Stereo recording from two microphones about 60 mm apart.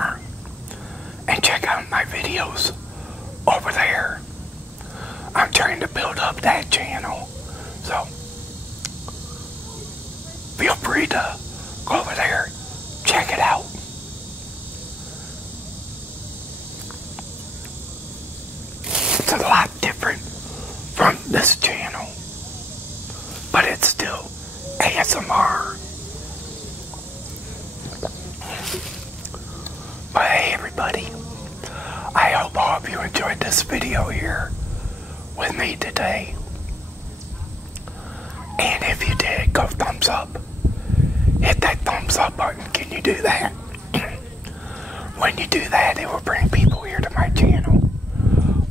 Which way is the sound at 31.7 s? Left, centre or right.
Centre.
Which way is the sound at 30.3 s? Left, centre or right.
Right.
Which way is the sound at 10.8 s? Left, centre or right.
Centre.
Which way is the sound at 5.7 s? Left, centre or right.
Centre.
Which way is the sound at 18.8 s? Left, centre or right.
Centre.